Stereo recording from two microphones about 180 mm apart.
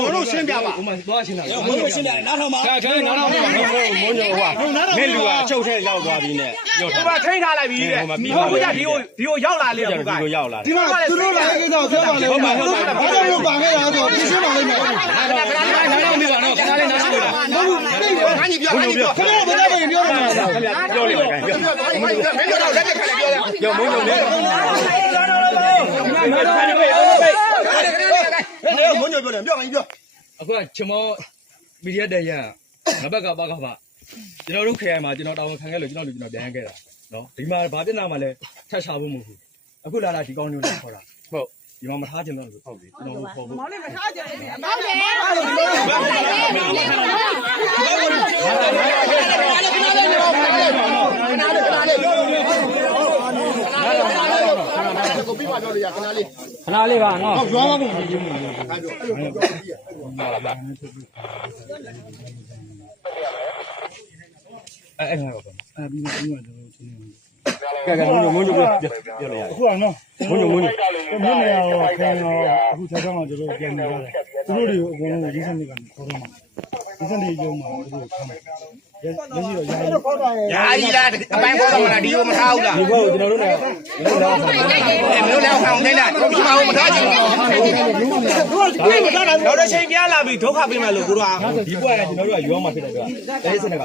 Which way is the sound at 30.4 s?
70° left (ahead or behind).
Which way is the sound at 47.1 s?
10° right (ahead or behind).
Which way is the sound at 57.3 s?
30° left (ahead or behind).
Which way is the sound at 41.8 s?
65° left (ahead or behind).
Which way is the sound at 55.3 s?
30° left (ahead or behind).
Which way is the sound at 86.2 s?
25° right (ahead or behind).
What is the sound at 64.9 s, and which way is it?
Speech, 55° left (ahead or behind).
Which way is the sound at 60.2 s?
35° left (ahead or behind).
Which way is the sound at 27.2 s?
10° right (ahead or behind).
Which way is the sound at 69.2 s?
15° left (ahead or behind).